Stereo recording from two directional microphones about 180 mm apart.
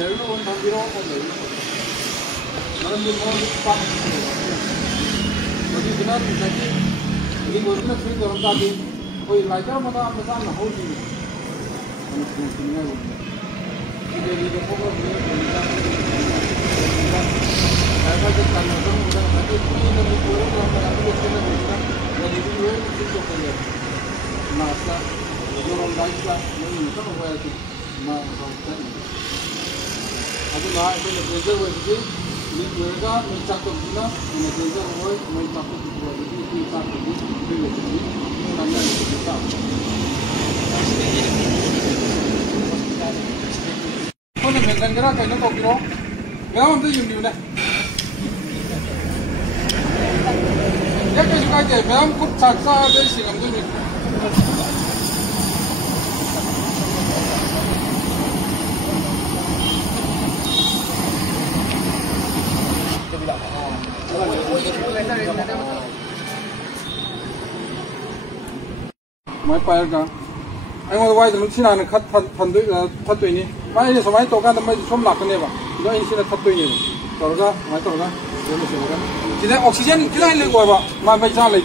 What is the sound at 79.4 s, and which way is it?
A man's voice, 15° left (ahead or behind).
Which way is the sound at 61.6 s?
Centre (ahead or behind).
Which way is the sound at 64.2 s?
20° left (ahead or behind).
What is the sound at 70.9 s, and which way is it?
A man's voice, 15° left (ahead or behind).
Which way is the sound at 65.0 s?
Centre (ahead or behind).